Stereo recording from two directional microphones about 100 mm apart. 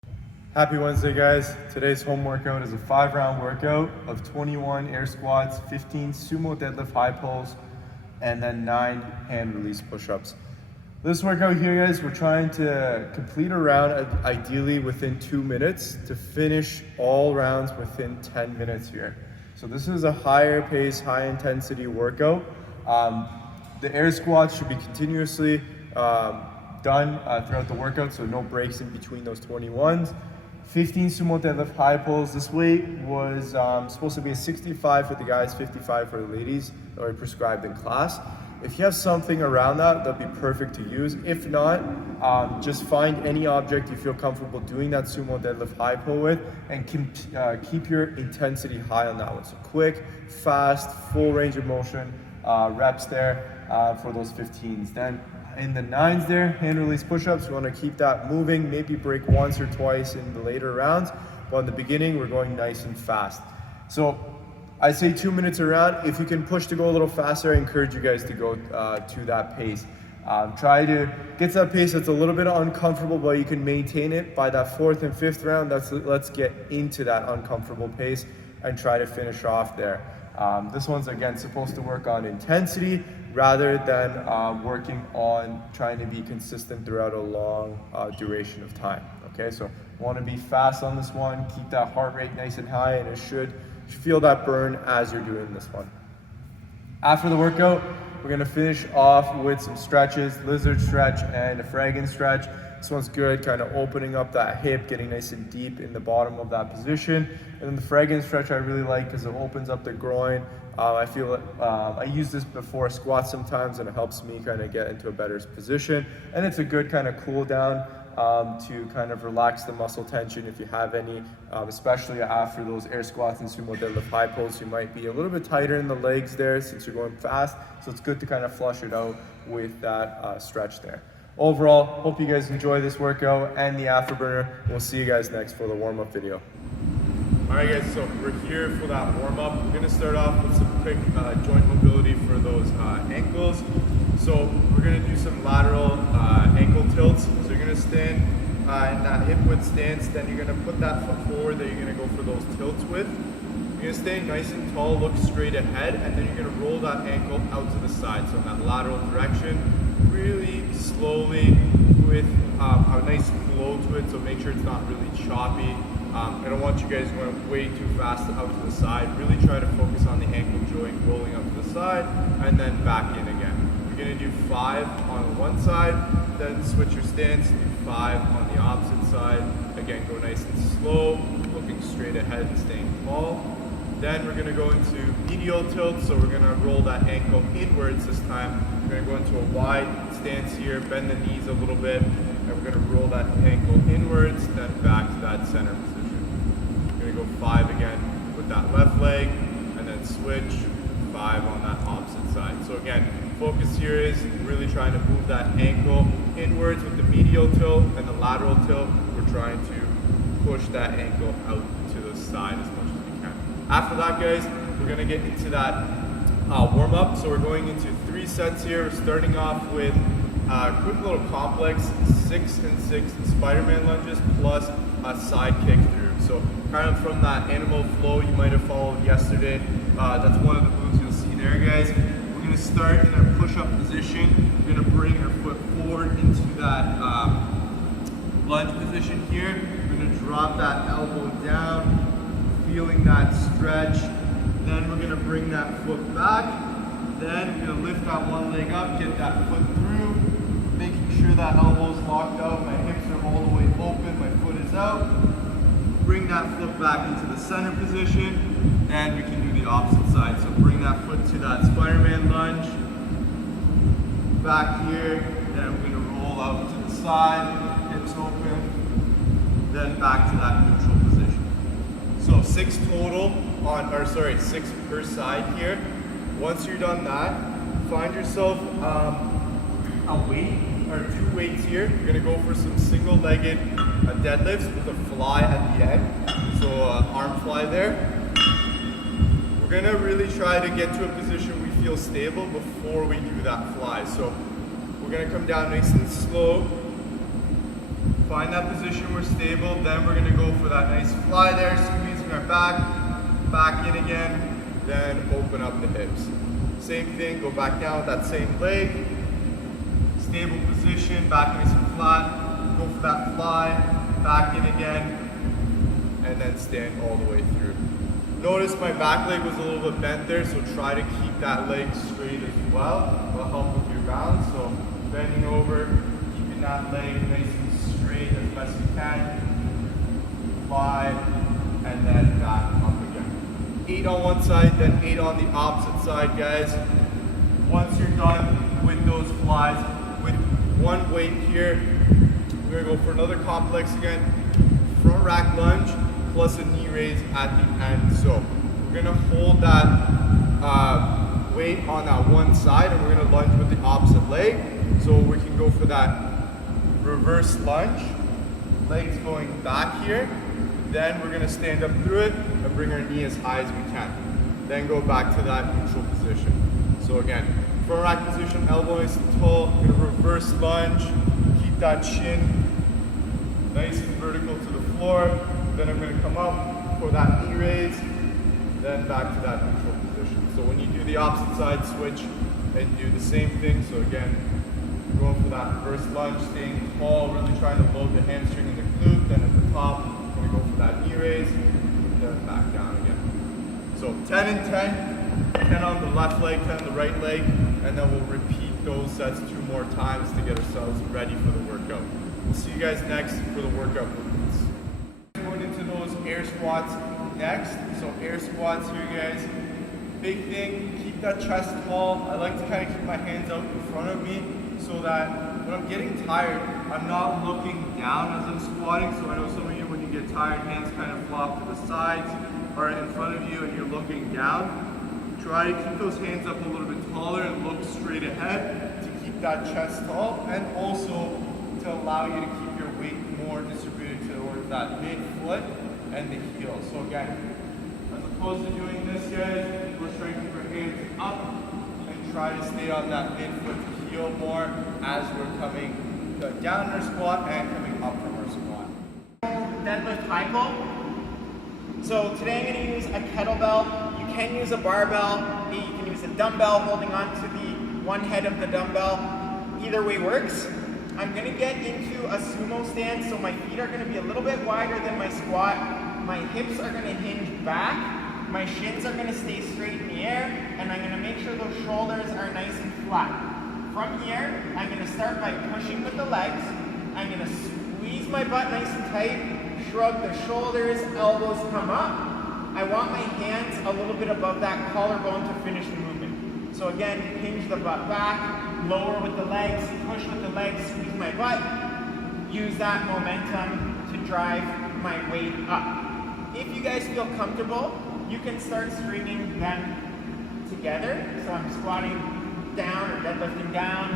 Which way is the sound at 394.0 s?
5° right (ahead or behind).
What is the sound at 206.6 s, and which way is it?
Speech, centre (ahead or behind).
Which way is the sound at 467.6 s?
5° right (ahead or behind).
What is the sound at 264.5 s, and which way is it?
Speech, centre (ahead or behind).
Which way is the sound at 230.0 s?
Centre (ahead or behind).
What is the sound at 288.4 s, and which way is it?
Train, centre (ahead or behind).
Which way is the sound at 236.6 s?
Centre (ahead or behind).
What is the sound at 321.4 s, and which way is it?
Speech, centre (ahead or behind).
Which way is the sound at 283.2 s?
Centre (ahead or behind).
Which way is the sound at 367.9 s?
Centre (ahead or behind).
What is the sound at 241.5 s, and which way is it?
Speech, centre (ahead or behind).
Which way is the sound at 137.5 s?
Centre (ahead or behind).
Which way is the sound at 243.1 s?
Centre (ahead or behind).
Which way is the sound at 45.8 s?
40° left (ahead or behind).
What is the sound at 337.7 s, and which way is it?
A man's voice, 15° right (ahead or behind).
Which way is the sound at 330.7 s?
10° right (ahead or behind).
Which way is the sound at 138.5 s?
Centre (ahead or behind).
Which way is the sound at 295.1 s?
Centre (ahead or behind).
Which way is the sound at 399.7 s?
Centre (ahead or behind).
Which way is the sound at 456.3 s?
Centre (ahead or behind).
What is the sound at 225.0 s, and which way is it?
Speech, centre (ahead or behind).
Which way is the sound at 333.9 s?
5° right (ahead or behind).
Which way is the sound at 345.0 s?
Centre (ahead or behind).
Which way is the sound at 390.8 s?
Centre (ahead or behind).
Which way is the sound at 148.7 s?
Centre (ahead or behind).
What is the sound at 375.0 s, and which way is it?
A man's voice, centre (ahead or behind).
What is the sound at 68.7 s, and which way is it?
A man's voice, 45° left (ahead or behind).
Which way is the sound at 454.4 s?
10° left (ahead or behind).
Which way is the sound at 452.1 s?
Centre (ahead or behind).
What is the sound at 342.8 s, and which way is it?
Speech, 5° right (ahead or behind).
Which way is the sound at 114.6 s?
40° left (ahead or behind).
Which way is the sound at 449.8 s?
10° right (ahead or behind).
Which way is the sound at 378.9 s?
5° left (ahead or behind).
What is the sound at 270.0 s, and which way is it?
Speech, centre (ahead or behind).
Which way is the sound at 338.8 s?
15° right (ahead or behind).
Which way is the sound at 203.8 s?
Centre (ahead or behind).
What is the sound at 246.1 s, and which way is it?
Speech, centre (ahead or behind).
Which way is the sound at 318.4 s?
Centre (ahead or behind).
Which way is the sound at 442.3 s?
Centre (ahead or behind).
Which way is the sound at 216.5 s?
Centre (ahead or behind).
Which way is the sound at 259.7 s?
Centre (ahead or behind).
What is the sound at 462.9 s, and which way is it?
Speech, 5° right (ahead or behind).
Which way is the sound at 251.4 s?
Centre (ahead or behind).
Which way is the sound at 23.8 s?
35° left (ahead or behind).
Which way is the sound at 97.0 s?
40° left (ahead or behind).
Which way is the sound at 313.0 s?
5° right (ahead or behind).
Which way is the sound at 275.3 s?
Centre (ahead or behind).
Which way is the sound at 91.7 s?
35° left (ahead or behind).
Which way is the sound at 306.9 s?
Centre (ahead or behind).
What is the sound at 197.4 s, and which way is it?
Speech, centre (ahead or behind).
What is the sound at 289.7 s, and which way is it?
Speech, 5° right (ahead or behind).